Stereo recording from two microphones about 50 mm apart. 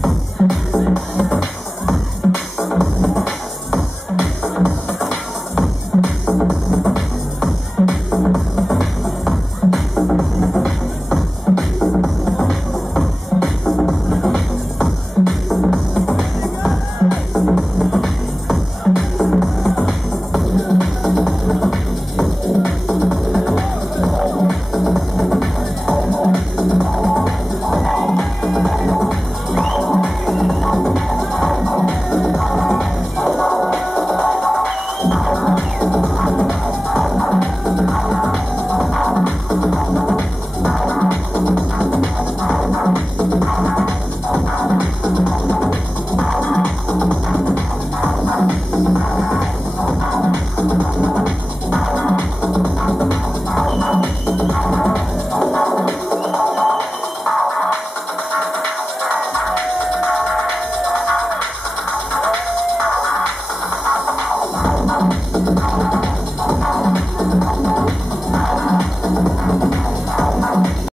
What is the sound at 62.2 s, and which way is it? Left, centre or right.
Music, centre.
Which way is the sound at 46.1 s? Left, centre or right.
Centre.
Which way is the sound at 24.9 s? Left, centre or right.
Centre.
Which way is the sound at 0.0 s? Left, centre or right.
Centre.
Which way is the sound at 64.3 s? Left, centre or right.
Centre.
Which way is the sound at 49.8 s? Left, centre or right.
Centre.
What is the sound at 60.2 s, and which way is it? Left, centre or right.
Music, centre.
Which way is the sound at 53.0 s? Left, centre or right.
Centre.